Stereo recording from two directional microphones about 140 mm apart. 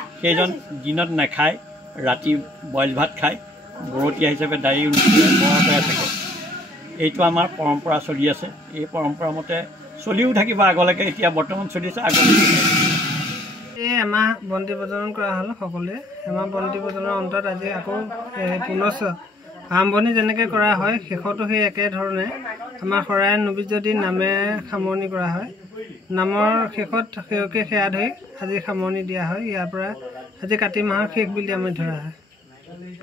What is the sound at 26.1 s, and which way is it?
Speech, 25° right (ahead or behind).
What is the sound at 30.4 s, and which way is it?
Speech, 30° right (ahead or behind).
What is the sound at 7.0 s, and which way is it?
A man's voice, 15° right (ahead or behind).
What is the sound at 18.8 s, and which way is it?
Speech, 30° right (ahead or behind).